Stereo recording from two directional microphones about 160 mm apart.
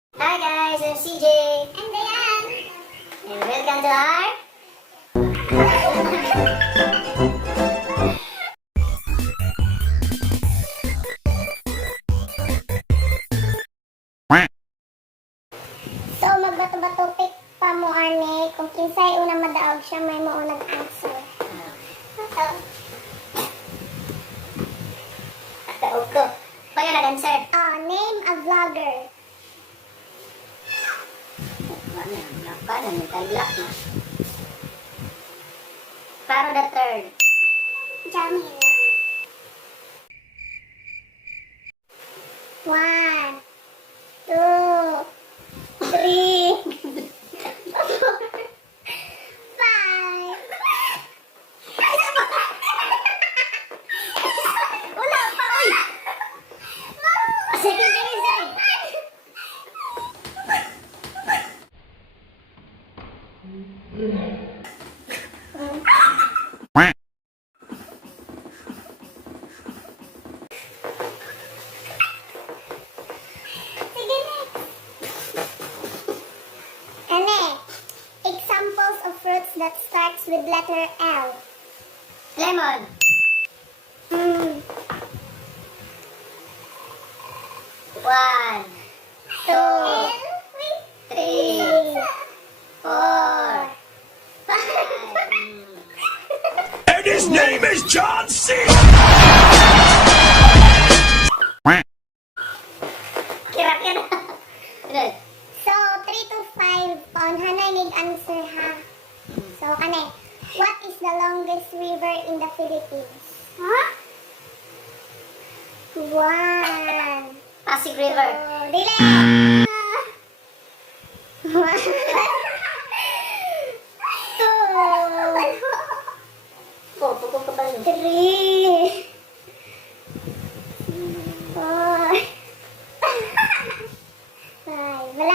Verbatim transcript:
Hi guys, I'm C J. I'm Dayan. And welcome to our... So, magbato-bato-pick pa mo, ani. Kung kinsay unang madaog siya, may mo unang answer. So, daog ko. Kaya nag-answer. Uh, name a vlogger. Claro the third. Jamil. One, two, three, four, five. Wala pa, oy. Sige, sige, sige. Examples of fruits that starts with letter L. Lemon. Mm. One, two, three, four, five. And his name is John C. Kira-kira. So, three to five on Hanay need answer ha. So, kane, what is the longest river in the Philippines? Huh? One. Pasig River. Two, dili. One. Two. Three. Four.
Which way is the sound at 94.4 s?
40° right (ahead or behind).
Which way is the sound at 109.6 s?
45° right (ahead or behind).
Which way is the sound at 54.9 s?
10° left (ahead or behind).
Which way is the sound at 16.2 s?
35° right (ahead or behind).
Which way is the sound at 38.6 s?
Centre (ahead or behind).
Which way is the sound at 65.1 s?
90° right.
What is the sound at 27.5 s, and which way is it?
Child singing, 45° right (ahead or behind).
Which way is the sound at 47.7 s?
45° right (ahead or behind).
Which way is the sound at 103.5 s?
5° left (ahead or behind).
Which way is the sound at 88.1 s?
5° left (ahead or behind).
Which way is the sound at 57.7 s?
45° right (ahead or behind).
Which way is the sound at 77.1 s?
45° right (ahead or behind).